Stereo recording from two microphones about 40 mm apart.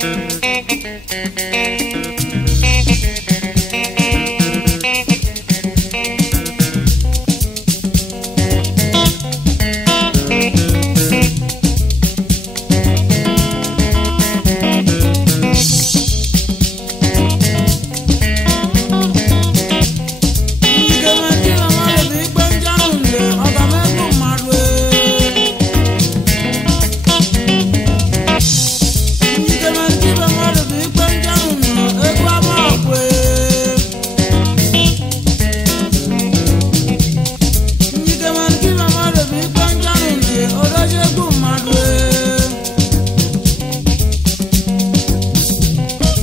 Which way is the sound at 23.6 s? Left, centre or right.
Centre.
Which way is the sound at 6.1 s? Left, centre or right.
Centre.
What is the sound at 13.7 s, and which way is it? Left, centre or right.
Music, left.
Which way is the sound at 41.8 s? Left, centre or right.
Centre.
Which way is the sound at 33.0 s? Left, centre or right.
Centre.